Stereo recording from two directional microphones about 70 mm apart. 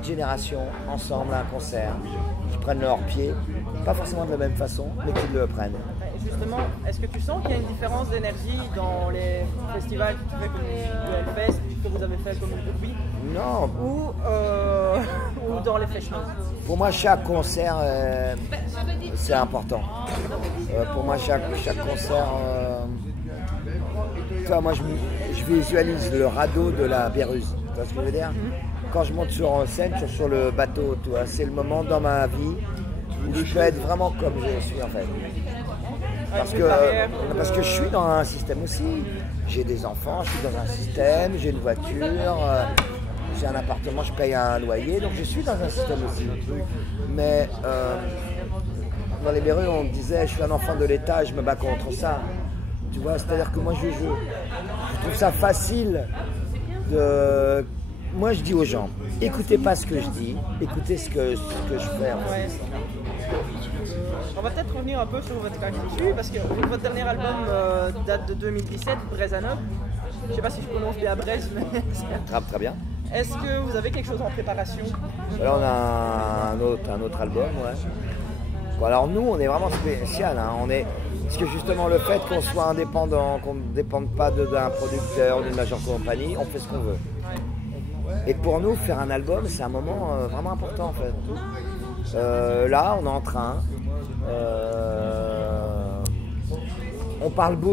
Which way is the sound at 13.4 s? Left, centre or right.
Left.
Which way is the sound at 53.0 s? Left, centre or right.
Left.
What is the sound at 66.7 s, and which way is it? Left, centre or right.
Speech, right.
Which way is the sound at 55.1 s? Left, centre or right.
Left.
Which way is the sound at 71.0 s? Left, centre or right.
Right.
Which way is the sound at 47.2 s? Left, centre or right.
Left.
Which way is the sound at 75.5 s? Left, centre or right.
Left.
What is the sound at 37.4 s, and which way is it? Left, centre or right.
A man's voice, left.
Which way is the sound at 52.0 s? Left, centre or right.
Left.